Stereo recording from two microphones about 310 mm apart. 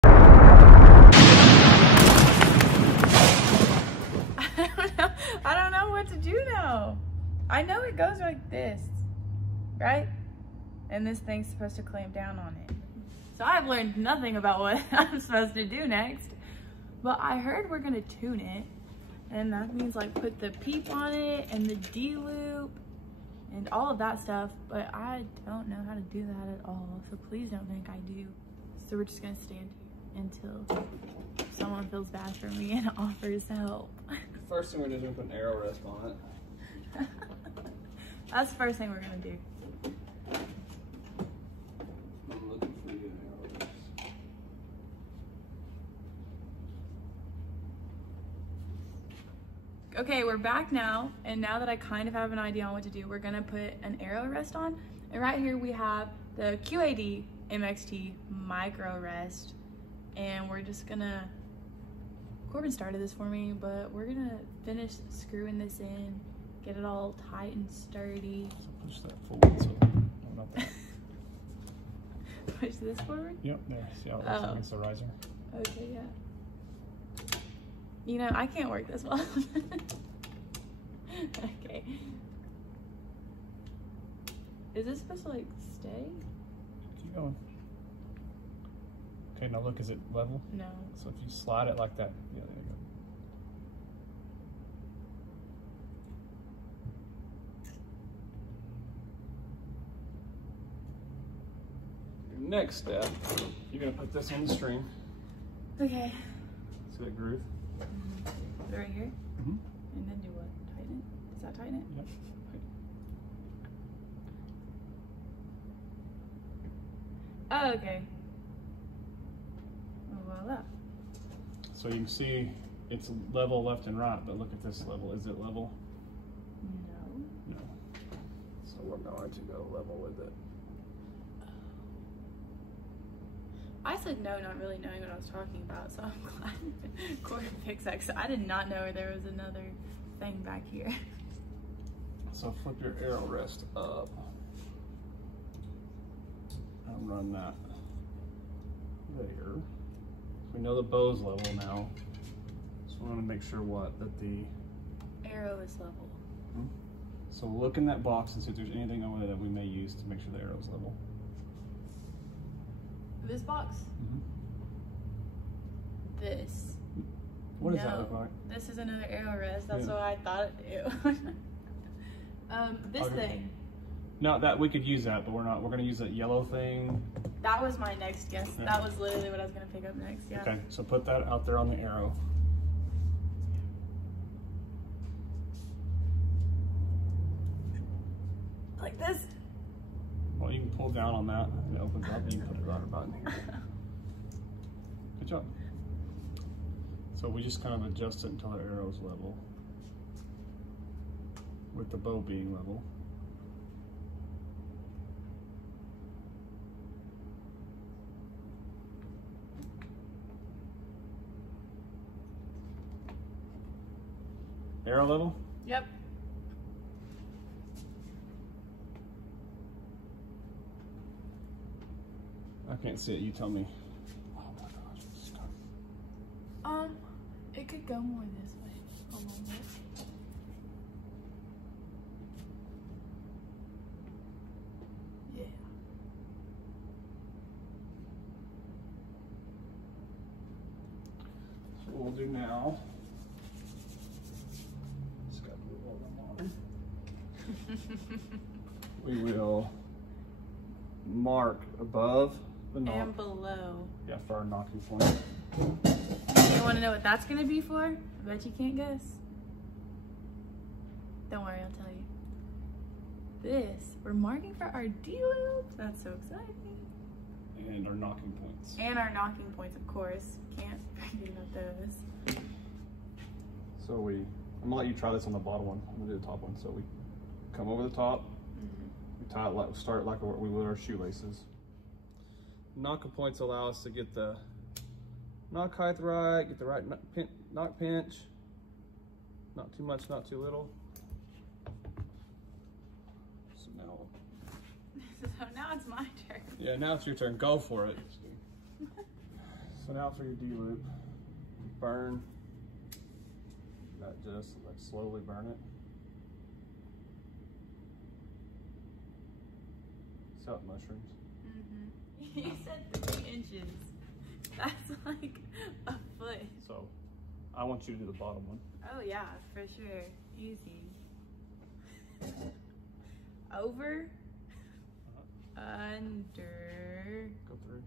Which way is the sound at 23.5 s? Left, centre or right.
Centre.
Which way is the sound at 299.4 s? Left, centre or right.
Centre.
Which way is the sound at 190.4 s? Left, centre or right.
Centre.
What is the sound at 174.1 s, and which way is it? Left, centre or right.
A man's voice, centre.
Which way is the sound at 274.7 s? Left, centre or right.
Centre.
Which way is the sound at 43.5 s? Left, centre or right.
Centre.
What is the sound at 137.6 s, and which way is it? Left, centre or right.
A woman's voice, centre.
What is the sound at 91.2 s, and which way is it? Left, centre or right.
Speech, centre.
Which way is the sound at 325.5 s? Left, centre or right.
Centre.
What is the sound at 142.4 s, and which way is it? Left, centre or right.
Speech, centre.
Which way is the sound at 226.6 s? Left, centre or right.
Centre.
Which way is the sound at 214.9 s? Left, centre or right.
Centre.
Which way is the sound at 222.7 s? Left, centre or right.
Centre.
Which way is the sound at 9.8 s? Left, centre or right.
Centre.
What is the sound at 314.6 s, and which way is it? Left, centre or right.
A woman's voice, centre.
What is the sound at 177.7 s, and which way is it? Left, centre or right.
A woman's voice, centre.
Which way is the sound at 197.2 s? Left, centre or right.
Centre.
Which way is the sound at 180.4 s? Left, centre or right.
Centre.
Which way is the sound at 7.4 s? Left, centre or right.
Centre.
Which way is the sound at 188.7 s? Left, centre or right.
Centre.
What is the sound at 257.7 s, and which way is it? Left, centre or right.
Speech, centre.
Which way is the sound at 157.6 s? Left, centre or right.
Centre.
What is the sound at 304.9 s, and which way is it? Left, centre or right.
A man's voice, centre.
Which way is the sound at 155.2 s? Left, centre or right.
Centre.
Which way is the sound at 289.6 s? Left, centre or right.
Centre.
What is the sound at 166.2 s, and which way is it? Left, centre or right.
A woman's voice, centre.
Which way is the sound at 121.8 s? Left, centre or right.
Centre.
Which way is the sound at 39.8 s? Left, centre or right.
Centre.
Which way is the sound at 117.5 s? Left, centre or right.
Centre.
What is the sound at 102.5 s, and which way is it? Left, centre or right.
Speech, centre.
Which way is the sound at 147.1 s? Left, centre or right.
Centre.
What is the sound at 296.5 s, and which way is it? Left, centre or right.
Speech, centre.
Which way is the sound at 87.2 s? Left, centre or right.
Right.